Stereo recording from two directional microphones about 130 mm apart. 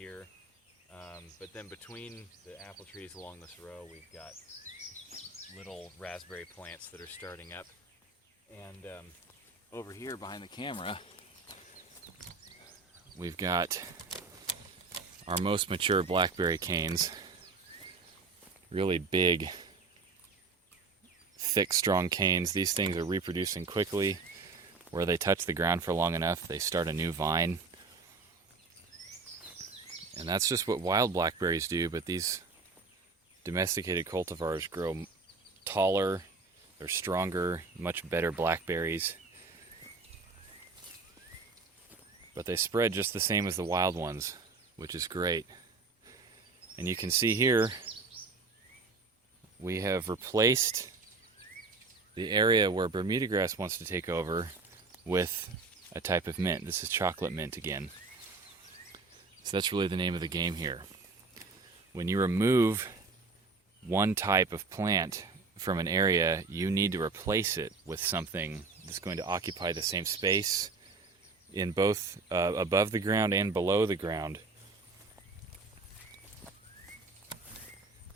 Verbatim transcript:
here. Um, but then between the apple trees along this row, we've got little raspberry plants that are starting up. And um, over here behind the camera, we've got our most mature blackberry canes. Really big, thick, strong canes. These things are reproducing quickly. Where they touch the ground for long enough, they start a new vine. And that's just what wild blackberries do, but these domesticated cultivars grow taller, they're stronger, much better blackberries. But they spread just the same as the wild ones, which is great. And you can see here, we have replaced the area where Bermuda grass wants to take over with a type of mint. This is chocolate mint again. So that's really the name of the game here. When you remove one type of plant from an area, you need to replace it with something that's going to occupy the same space in both uh, above the ground and below the ground.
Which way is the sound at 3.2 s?
15° left (ahead or behind).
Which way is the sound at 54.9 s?
20° right (ahead or behind).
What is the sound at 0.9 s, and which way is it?
Speech, 10° left (ahead or behind).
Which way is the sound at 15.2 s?
45° right (ahead or behind).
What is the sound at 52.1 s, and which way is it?
Speech, 35° right (ahead or behind).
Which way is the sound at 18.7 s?
45° right (ahead or behind).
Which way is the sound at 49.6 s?
25° right (ahead or behind).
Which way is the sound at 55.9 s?
20° right (ahead or behind).